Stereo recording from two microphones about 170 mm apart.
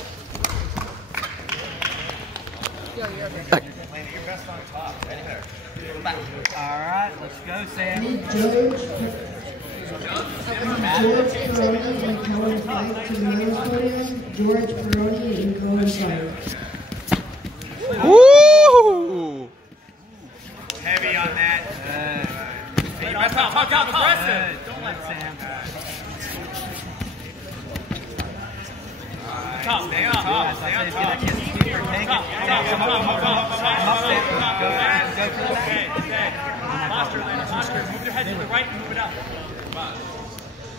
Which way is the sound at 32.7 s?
40° right (ahead or behind).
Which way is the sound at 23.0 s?
35° right (ahead or behind).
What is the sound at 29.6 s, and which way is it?
Speech, 35° right (ahead or behind).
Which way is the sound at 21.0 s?
45° right (ahead or behind).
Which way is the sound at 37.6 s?
40° right (ahead or behind).